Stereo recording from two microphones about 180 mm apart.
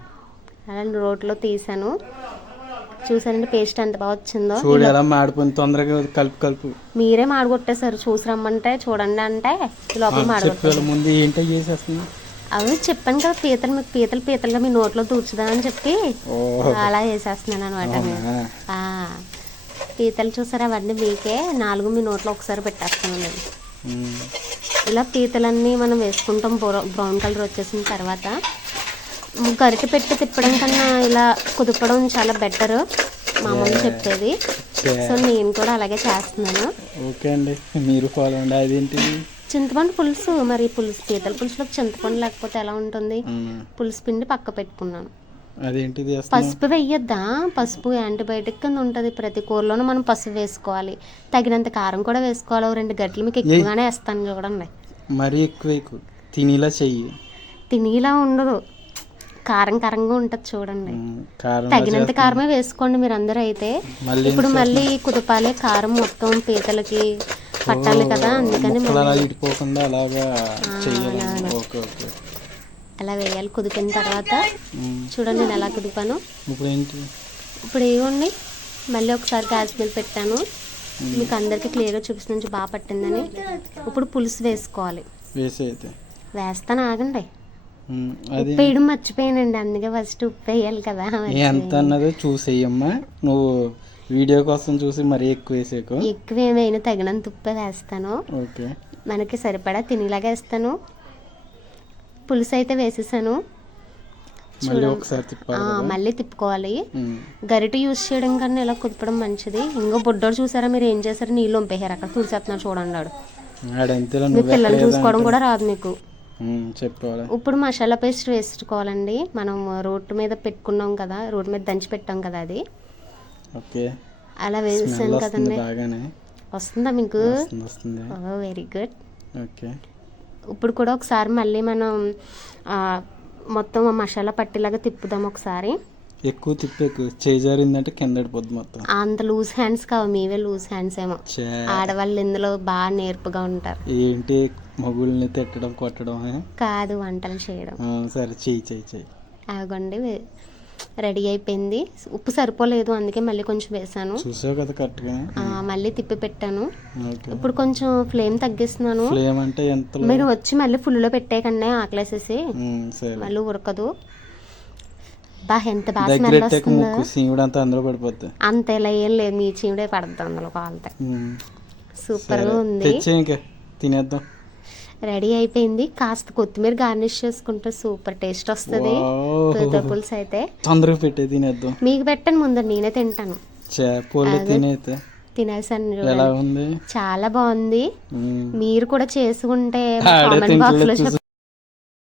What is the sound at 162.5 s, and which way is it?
Speech, 20° left (ahead or behind).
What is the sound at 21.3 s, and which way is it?
Speech, centre (ahead or behind).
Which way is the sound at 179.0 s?
30° left (ahead or behind).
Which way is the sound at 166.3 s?
25° left (ahead or behind).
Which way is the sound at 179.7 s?
Centre (ahead or behind).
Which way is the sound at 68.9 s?
25° left (ahead or behind).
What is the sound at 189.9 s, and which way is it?
Speech, 30° left (ahead or behind).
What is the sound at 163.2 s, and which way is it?
A woman's voice, 5° left (ahead or behind).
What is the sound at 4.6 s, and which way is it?
A man's voice, 20° left (ahead or behind).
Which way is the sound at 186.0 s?
30° left (ahead or behind).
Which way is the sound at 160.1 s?
10° left (ahead or behind).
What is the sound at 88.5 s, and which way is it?
A woman's voice, centre (ahead or behind).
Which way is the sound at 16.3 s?
25° left (ahead or behind).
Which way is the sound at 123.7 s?
25° left (ahead or behind).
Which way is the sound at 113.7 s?
30° left (ahead or behind).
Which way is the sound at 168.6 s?
10° left (ahead or behind).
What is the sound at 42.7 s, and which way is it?
A woman's voice, centre (ahead or behind).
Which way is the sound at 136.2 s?
30° left (ahead or behind).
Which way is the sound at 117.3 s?
Centre (ahead or behind).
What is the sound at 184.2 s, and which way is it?
A woman's voice, centre (ahead or behind).